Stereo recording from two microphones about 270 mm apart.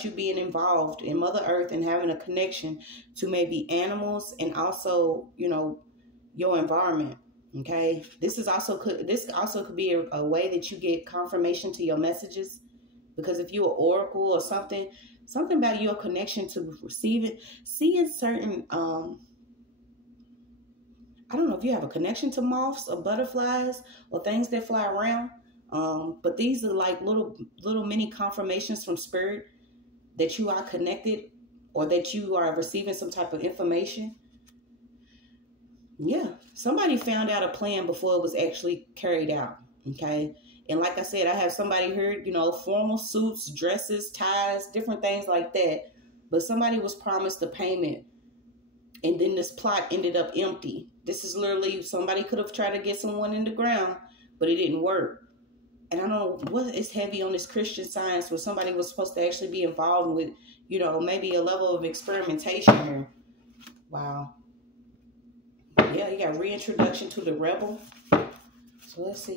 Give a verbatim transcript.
you being involved in Mother Earth and having a connection to maybe animals and also, you know, your environment. Okay, this is also could this also could be a, a way that you get confirmation to your messages, because if you're an oracle or something, something about your connection to receiving, seeing certain, um, I don't know if you have a connection to moths or butterflies or things that fly around, um, but these are like little little mini confirmations from spirit that you are connected or that you are receiving some type of information. Yeah, somebody found out a plan before it was actually carried out, okay? And like I said, I have somebody here, you know, formal suits, dresses, ties, different things like that. But somebody was promised a payment, and then this plot ended up empty. This is literally, somebody could have tried to get someone in the ground, but it didn't work. And I don't know what is heavy on this Christian Science where somebody was supposed to actually be involved with, you know, maybe a level of experimentation here. Wow. Yeah, you got reintroduction to the rebel. So let's see.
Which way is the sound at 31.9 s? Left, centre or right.
Right.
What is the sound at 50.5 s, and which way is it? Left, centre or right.
Speech, right.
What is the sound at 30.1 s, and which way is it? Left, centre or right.
Speech, right.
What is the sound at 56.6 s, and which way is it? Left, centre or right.
Speech, right.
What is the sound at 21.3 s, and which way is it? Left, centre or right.
Speech, right.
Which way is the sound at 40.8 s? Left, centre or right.
Right.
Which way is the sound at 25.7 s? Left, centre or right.
Right.